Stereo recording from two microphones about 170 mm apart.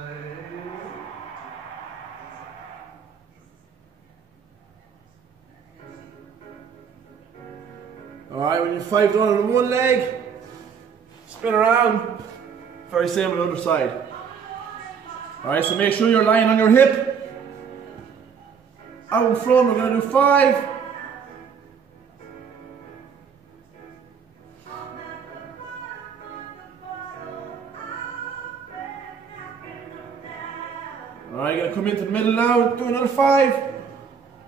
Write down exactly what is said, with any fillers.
Alright, when you're five done on one leg, spin around. Very same on the other side. Alright, so make sure you're lying on your hip. Out in front, we're going to do five. Alright, you're going to come into the middle now, do another five.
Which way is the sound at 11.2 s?
10° right (ahead or behind).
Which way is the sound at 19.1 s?
10° left (ahead or behind).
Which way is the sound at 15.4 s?
10° left (ahead or behind).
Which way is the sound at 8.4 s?
20° right (ahead or behind).